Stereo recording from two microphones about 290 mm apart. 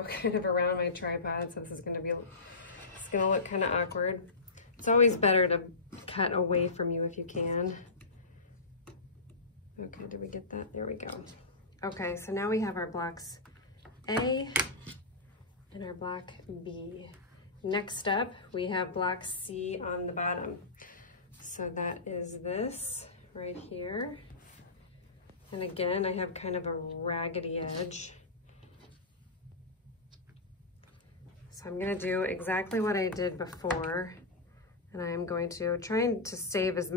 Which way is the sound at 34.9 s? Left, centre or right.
Centre.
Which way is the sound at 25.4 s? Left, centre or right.
Centre.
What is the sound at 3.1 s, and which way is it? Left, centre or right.
Speech, left.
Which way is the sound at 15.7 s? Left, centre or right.
Centre.